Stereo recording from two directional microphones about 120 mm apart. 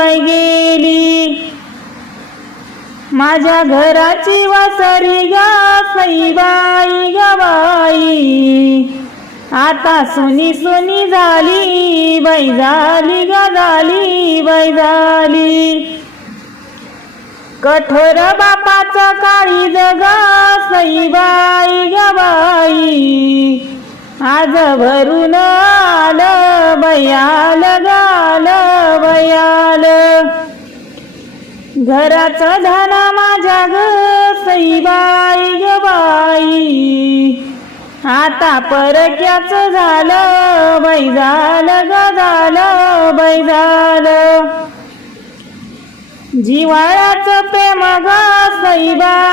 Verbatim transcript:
गेली, माझ्या घराची वासरी गा सईबाई गवाई, आता सोनी सोनी झाली बाई झाली गा झाली बाई झाली. कठोर बापाचा काळीज गा सईबाई गवाई, आज भरून आलं बयाल गाल बयाल. घराचं धन माझ्या ग सईबाई गवाई, आता परक्याच झालं बाई झालं ग झालं बाई झालं. जिव्हाळ्याचं प्रेम ग सईबाई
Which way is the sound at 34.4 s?
30° left (ahead or behind).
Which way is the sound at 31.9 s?
30° left (ahead or behind).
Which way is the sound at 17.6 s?
25° left (ahead or behind).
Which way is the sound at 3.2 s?
25° left (ahead or behind).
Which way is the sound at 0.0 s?
25° left (ahead or behind).